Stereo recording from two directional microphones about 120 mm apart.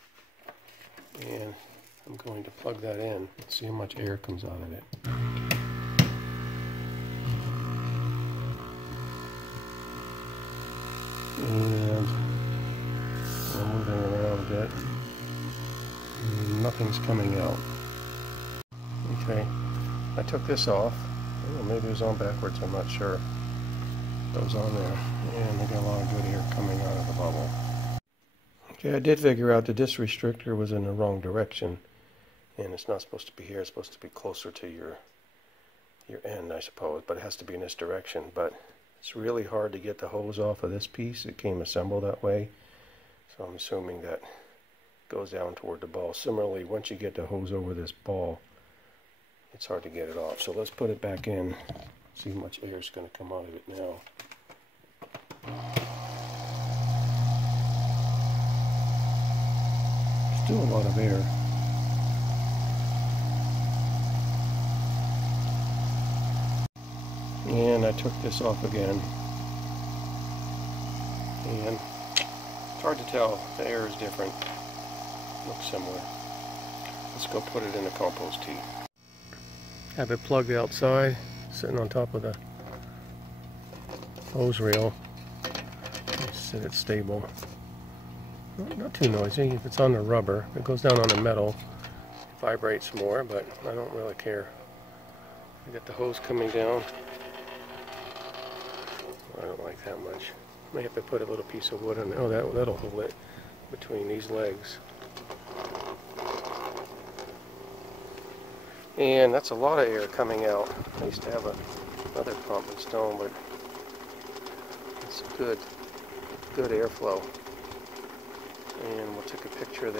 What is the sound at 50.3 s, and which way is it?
Speech, 20° right (ahead or behind).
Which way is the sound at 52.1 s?
20° right (ahead or behind).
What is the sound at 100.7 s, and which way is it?
Speech, 15° right (ahead or behind).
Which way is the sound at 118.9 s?
5° right (ahead or behind).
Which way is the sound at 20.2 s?
5° right (ahead or behind).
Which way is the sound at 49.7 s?
5° right (ahead or behind).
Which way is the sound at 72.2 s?
20° right (ahead or behind).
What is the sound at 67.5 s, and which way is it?
Speech, 5° right (ahead or behind).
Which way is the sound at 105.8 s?
15° right (ahead or behind).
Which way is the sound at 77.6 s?
5° right (ahead or behind).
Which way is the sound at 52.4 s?
45° right (ahead or behind).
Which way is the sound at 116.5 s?
5° right (ahead or behind).